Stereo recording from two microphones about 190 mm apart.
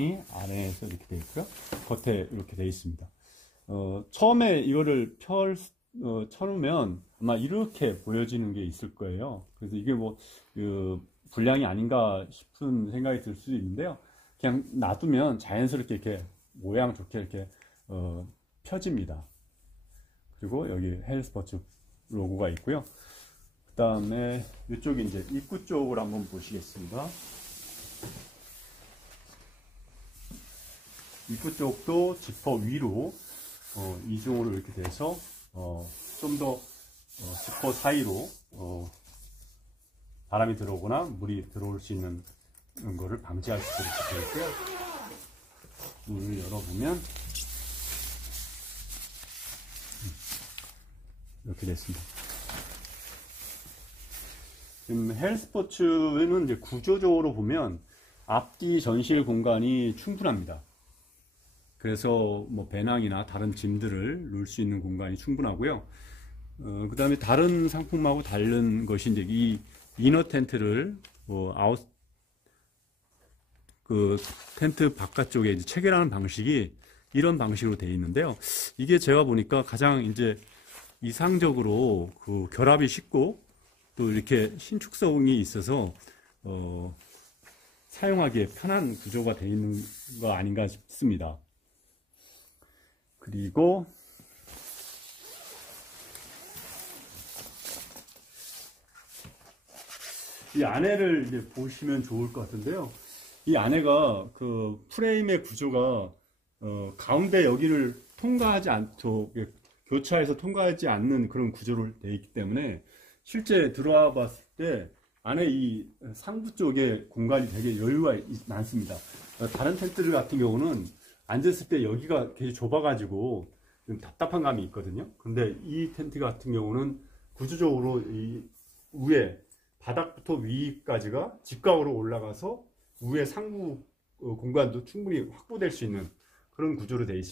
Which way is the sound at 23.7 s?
25° left (ahead or behind).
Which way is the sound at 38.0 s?
20° left (ahead or behind).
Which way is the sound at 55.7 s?
10° left (ahead or behind).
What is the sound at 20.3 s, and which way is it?
Speech, 25° left (ahead or behind).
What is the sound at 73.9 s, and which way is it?
Speech, 70° left (ahead or behind).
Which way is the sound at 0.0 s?
35° left (ahead or behind).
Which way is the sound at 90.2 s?
45° left (ahead or behind).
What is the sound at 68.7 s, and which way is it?
A man's voice, 65° left (ahead or behind).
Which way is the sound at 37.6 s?
10° left (ahead or behind).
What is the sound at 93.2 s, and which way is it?
Speech, 10° left (ahead or behind).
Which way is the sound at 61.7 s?
65° left (ahead or behind).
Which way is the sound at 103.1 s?
30° right (ahead or behind).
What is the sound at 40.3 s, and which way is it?
Speech, 20° left (ahead or behind).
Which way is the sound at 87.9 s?
55° left (ahead or behind).